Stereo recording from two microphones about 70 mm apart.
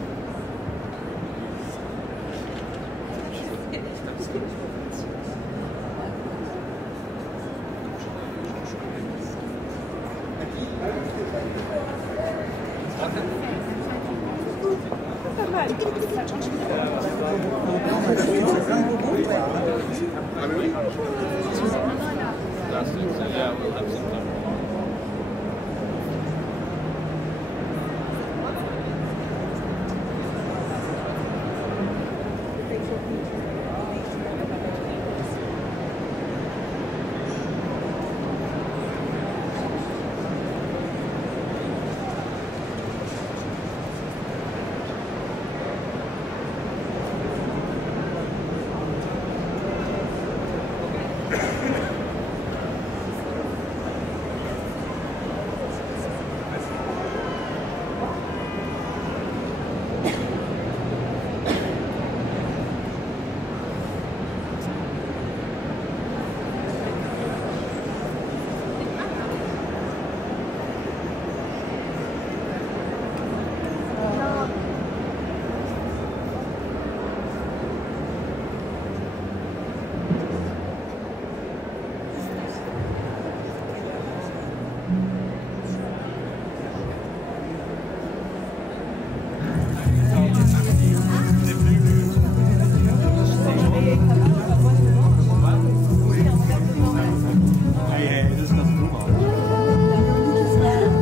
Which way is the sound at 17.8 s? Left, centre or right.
Right.